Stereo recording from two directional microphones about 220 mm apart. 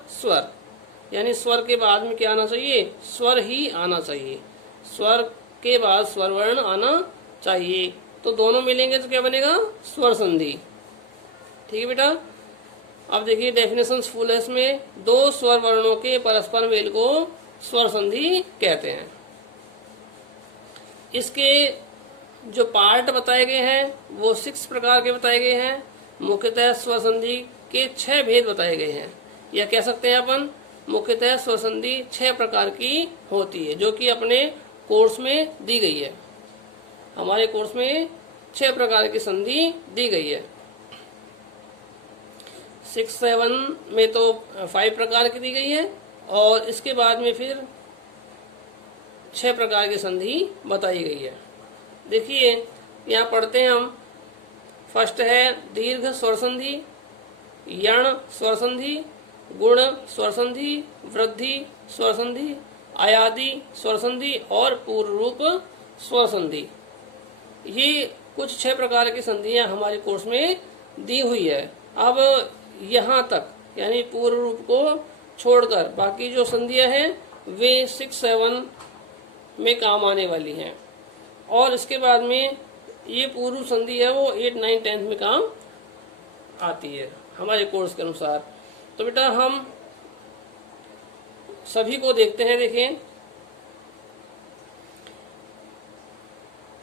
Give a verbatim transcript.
स्वर, यानी स्वर के बाद में क्या आना चाहिए, स्वर ही आना चाहिए, स्वर के बाद स्वर वर्ण आना चाहिए। तो दोनों मिलेंगे तो क्या बनेगा, स्वर संधि। ठीक है बेटा। अब देखिए डेफिनेशंस फुल है इसमें, दो स्वर वर्णों के परस्पर मेल को स्वर संधि कहते हैं। इसके जो पार्ट बताए गए हैं वो सिक्स प्रकार के बताए गए हैं। मुख्यतः स्वर संधि के छह भेद बताए गए हैं, या कह सकते हैं अपन मुख्यतः स्वर संधि छह प्रकार की होती है, जो कि अपने कोर्स में दी गई है। हमारे कोर्स में छह प्रकार की संधि दी गई है। सिक्स सेवन में तो फाइव प्रकार की दी गई है, और इसके बाद में फिर छह प्रकार की संधि बताई गई है। देखिए यहाँ पढ़ते हैं हम। फर्स्ट है दीर्घ स्वर संधि, यण स्वर संधि, गुण स्वर संधि, वृद्धि स्वर संधि, आयादी स्वर संधि और पूर्व रूप स्वर संधि। ये कुछ छह प्रकार की संधियां हमारे कोर्स में दी हुई है। अब यहाँ तक यानी पूर्व रूप को छोड़कर बाकी जो संधियां हैं वे सिक्स सेवन में काम आने वाली हैं, और इसके बाद में ये पूर्व संधि है वो एट नाइन टेंथ में काम आती है हमारे कोर्स के अनुसार। तो बेटा हम सभी को देखते हैं। देखें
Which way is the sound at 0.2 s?
35° right (ahead or behind).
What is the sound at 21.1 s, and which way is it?
Speech, 30° right (ahead or behind).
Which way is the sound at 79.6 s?
25° right (ahead or behind).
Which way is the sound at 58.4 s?
35° right (ahead or behind).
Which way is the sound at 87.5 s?
30° right (ahead or behind).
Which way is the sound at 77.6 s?
30° right (ahead or behind).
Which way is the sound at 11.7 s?
30° right (ahead or behind).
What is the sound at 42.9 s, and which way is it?
Speech, 30° right (ahead or behind).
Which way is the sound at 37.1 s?
25° right (ahead or behind).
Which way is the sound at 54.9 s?
35° right (ahead or behind).